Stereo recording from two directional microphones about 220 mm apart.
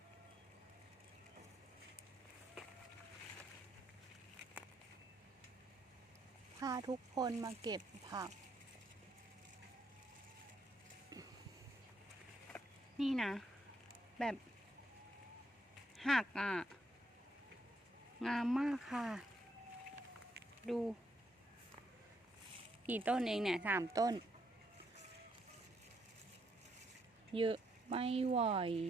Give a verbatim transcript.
พาทุกคนมาเก็บผักนี่นะแบบหักอ่ะงามมากค่ะดูกี่ต้นเองเนี่ยสามต้นเยอะไม่ไหว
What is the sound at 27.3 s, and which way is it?
Speech, 25° right (ahead or behind).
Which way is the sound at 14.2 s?
5° left (ahead or behind).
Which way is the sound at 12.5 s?
Centre (ahead or behind).